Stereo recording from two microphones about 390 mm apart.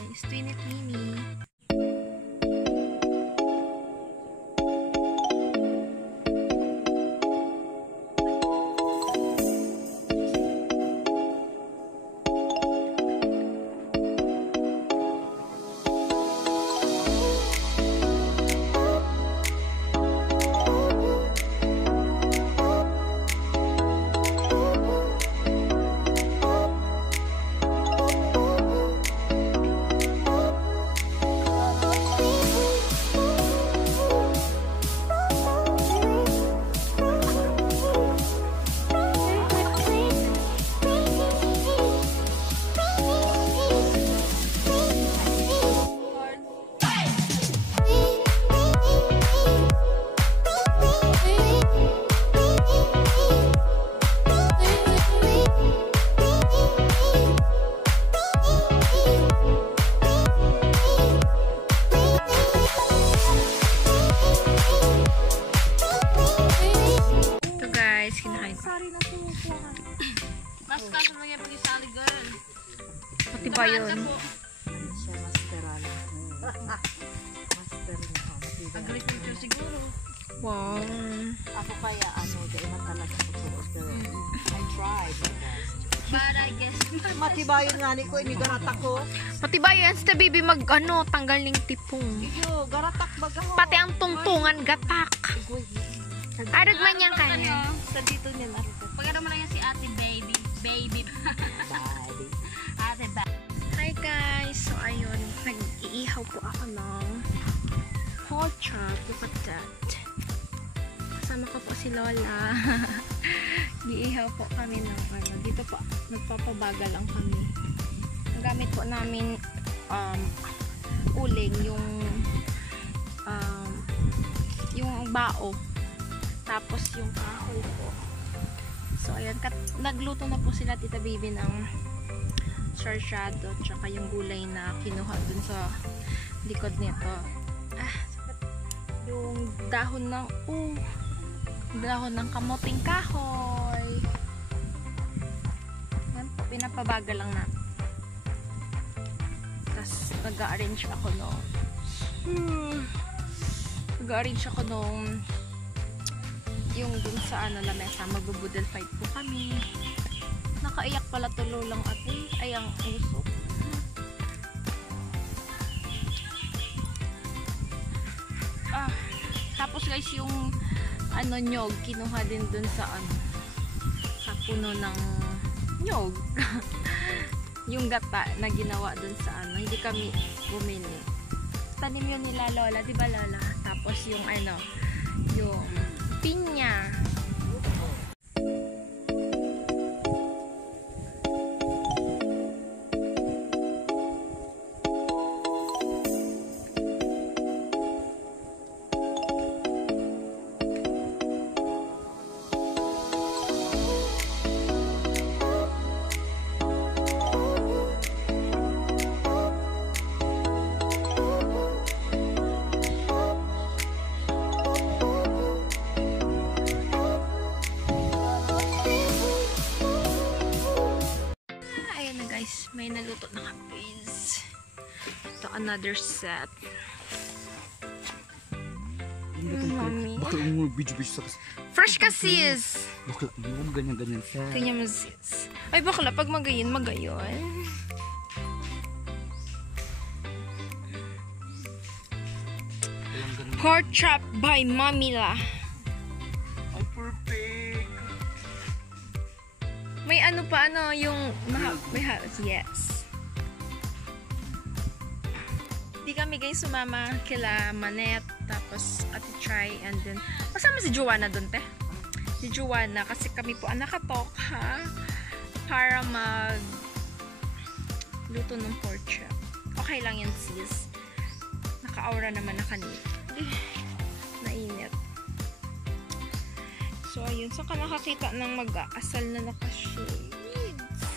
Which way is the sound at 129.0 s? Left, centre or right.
Centre.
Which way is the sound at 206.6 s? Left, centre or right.
Centre.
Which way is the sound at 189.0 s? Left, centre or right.
Centre.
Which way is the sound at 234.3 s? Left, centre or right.
Centre.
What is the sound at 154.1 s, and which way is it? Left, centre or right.
Music, centre.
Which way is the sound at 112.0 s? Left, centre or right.
Left.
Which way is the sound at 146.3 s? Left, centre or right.
Centre.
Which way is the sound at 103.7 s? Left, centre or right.
Centre.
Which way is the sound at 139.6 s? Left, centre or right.
Centre.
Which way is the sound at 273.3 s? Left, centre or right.
Centre.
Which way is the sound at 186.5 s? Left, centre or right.
Left.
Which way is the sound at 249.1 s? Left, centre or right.
Centre.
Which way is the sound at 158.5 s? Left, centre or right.
Centre.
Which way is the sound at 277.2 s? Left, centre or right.
Centre.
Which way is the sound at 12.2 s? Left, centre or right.
Centre.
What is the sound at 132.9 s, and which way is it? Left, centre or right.
Speech, centre.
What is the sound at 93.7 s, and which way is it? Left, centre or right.
Music, centre.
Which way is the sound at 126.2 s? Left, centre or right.
Centre.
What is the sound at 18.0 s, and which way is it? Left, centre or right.
Music, centre.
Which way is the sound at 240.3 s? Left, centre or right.
Centre.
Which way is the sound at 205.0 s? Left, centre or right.
Centre.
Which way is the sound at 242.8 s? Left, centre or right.
Centre.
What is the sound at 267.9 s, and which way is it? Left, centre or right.
Speech, centre.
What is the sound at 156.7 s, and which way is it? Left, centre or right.
Music, centre.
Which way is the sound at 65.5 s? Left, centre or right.
Centre.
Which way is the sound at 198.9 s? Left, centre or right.
Centre.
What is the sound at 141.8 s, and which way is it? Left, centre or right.
Music, centre.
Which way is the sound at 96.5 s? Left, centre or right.
Centre.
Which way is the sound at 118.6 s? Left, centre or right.
Centre.